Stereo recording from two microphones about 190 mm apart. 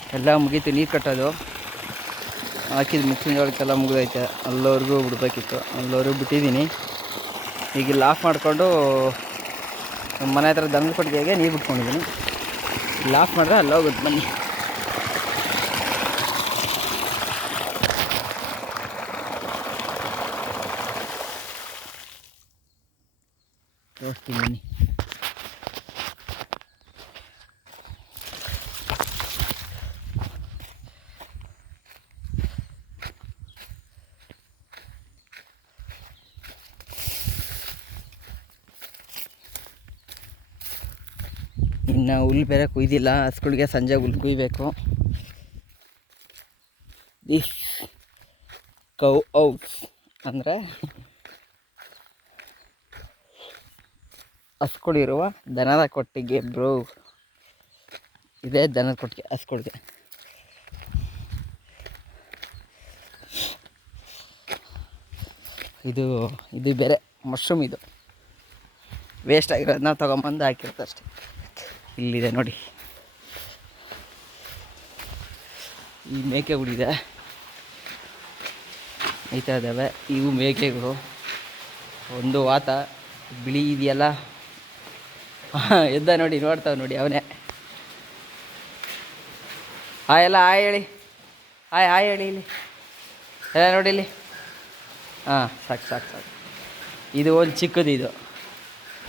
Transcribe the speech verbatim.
ಎಲ್ಲ ಮುಗೀತು, ನೀರು ಕಟ್ಟೋದು ಹಾಕಿದ ಮಿಕ್ಸಿಂಗ್ ಜೋಳಕ್ಕೆಲ್ಲ ಮುಗಿದೈತೆ. ಅಲ್ಲವರೆಗೂ ಬಿಡಬೇಕಿತ್ತು, ಅಲ್ಲವರೆಗೂ ಬಿಟ್ಟಿದ್ದೀನಿ. ಈಗ ಇಲ್ಲಿ ಆಫ್ ಮಾಡಿಕೊಂಡು ನಮ್ಮ ಮನೆ ಹತ್ರ ದಂಗಲ್ ಕೊಟ್ಟಿಗೆಗೆ ನೀರು ಬಿಟ್ಕೊಂಡಿದ್ದೀನಿ. ಇಲ್ಲಿ ಆಫ್ ಮಾಡಿದ್ರೆ ಅಲ್ಲಿ ಹೋಗುತ್ತೆ. ಬನ್ನಿ, ತೋರಿಸ್ತೀನಿ ಬನ್ನಿ. ಇನ್ನು ಹುಲ್ಲು ಬೇರೆ ಕುಯ್ದಿಲ್ಲ, ಹಸುಗಳಿಗೆ ಸಂಜೆ ಹುಲ್ಲು ಕುಯ್ಬೇಕು. ದಿಸ್ ಕೌ ಔಸ್ ಅಂದರೆ ಹಸುಗಳಿರುವ ದನದ ಕೊಟ್ಟಿಗೆ ಬ್ರೋ. ಇದೇ ದನದ ಕೊಟ್ಟಿಗೆ ಹಸುಗಳಿಗೆ. ಇದು ಇದು ಬೇರೆ ಮಶ್ರೂಮ್, ಇದು ವೇಸ್ಟ್ ಆಗಿರೋದನ್ನ ತೊಗೊಂಬಂದು ಹಾಕಿರುತ್ತೆ ಅಷ್ಟೇ. ಇಲ್ಲಿದೆ ನೋಡಿ, ಈ ಮೇಕೆಗಳಿದೆ, ಐತಾ ಇದ್ದಾವೆ. ಇವು ಮೇಕೆಗಳು. ಒಂದು ವಾತ ಬಿಳಿ ಇದೆಯಲ್ಲ, ಎದ್ದ ನೋಡಿ, ನೋಡ್ತಾವೆ ನೋಡಿ, ಅವನೇ. ಹಾಯ್ ಎಲ್ಲ ಹಾಯ್ ಹೇಳಿ, ಹಾಯ್ ಹಾಯ್ ಹೇಳಿ ಇಲ್ಲಿ ಎಲ್ಲ ನೋಡಿ ಇಲ್ಲಿ. ಹಾಂ, ಸಾಕು ಸಾಕು ಸಾಕು. ಇದು ಒಂದು ಚಿಕ್ಕದು, ಇದು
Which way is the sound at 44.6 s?
30° left (ahead or behind).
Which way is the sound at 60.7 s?
55° right (ahead or behind).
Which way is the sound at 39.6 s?
60° right (ahead or behind).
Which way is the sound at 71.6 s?
15° left (ahead or behind).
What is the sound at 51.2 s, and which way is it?
Wild animals, 60° right (ahead or behind).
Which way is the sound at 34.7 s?
60° right (ahead or behind).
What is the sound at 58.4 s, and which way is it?
Speech, 20° left (ahead or behind).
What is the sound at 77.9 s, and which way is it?
Walk, 60° right (ahead or behind).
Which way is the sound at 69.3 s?
15° left (ahead or behind).